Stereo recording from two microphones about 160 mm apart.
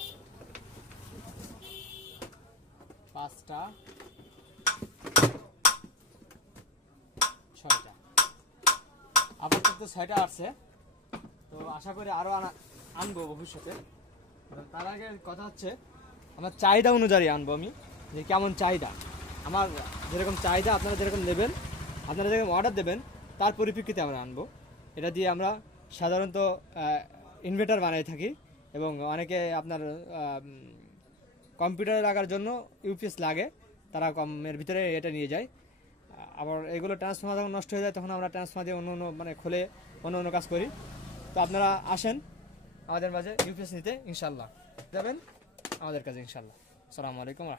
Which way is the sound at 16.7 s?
70° left (ahead or behind).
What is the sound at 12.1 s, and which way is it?
Speech, 25° left (ahead or behind).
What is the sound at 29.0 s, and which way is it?
Speech, 40° left (ahead or behind).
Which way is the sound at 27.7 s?
70° left (ahead or behind).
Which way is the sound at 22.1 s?
55° left (ahead or behind).